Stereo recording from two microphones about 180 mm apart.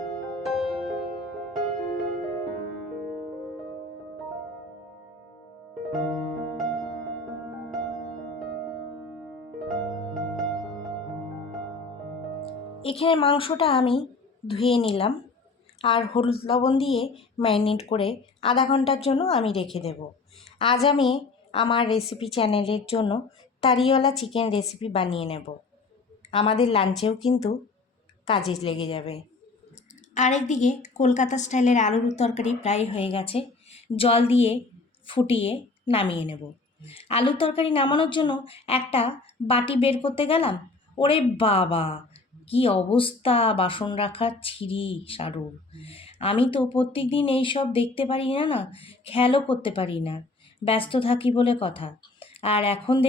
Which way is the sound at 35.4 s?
30° left (ahead or behind).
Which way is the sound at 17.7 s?
30° left (ahead or behind).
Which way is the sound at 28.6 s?
30° left (ahead or behind).